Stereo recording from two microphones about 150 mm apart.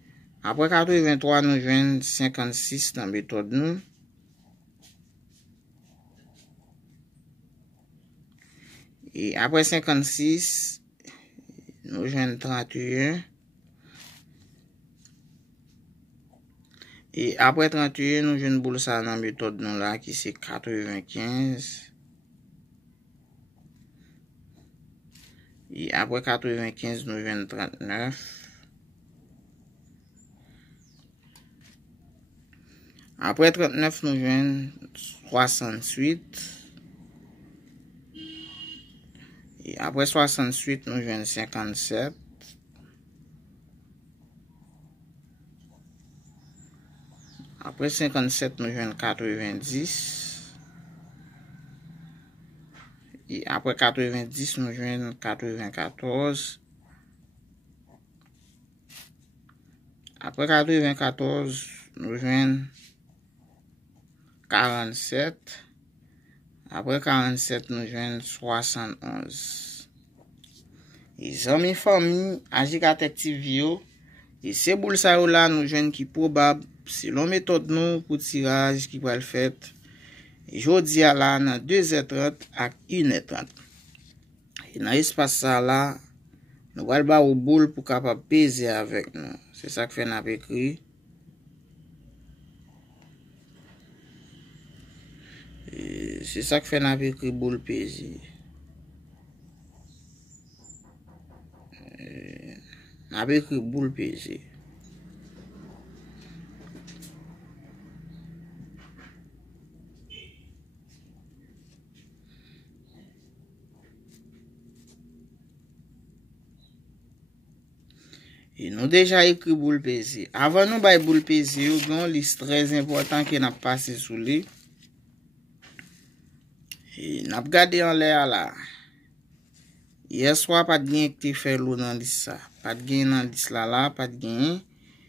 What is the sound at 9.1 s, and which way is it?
Speech, 5° left (ahead or behind).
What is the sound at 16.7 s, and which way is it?
Speech, 10° left (ahead or behind).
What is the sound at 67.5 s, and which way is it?
Speech, 5° left (ahead or behind).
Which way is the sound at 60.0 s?
5° left (ahead or behind).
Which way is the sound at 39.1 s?
5° left (ahead or behind).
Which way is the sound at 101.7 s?
5° right (ahead or behind).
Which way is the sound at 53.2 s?
5° left (ahead or behind).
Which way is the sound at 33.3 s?
5° left (ahead or behind).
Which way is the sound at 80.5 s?
5° left (ahead or behind).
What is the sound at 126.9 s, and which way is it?
Speech, centre (ahead or behind).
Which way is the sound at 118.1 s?
Centre (ahead or behind).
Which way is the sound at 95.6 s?
Centre (ahead or behind).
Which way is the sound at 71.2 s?
15° left (ahead or behind).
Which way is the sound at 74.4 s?
5° left (ahead or behind).